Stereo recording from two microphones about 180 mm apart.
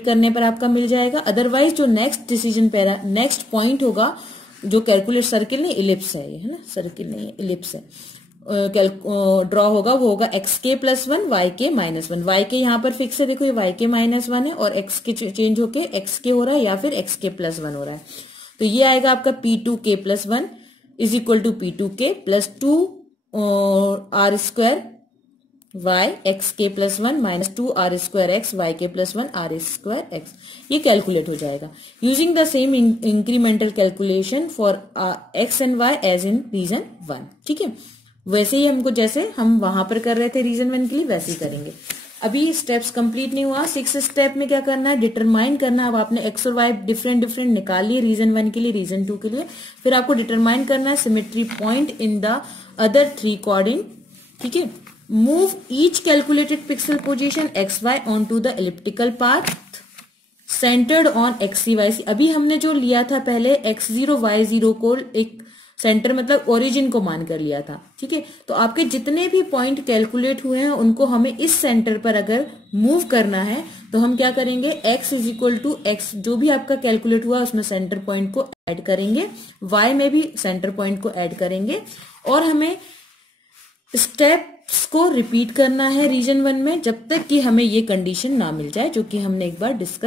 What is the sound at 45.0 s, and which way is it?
A woman's voice, 25° left (ahead or behind).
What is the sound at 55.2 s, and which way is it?
A woman's voice, 25° left (ahead or behind).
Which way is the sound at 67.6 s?
25° left (ahead or behind).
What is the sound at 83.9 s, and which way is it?
A woman's voice, 25° left (ahead or behind).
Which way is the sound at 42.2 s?
25° left (ahead or behind).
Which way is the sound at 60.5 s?
25° left (ahead or behind).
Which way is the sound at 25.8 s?
25° left (ahead or behind).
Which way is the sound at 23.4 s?
30° left (ahead or behind).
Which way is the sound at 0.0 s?
30° left (ahead or behind).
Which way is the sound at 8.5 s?
30° left (ahead or behind).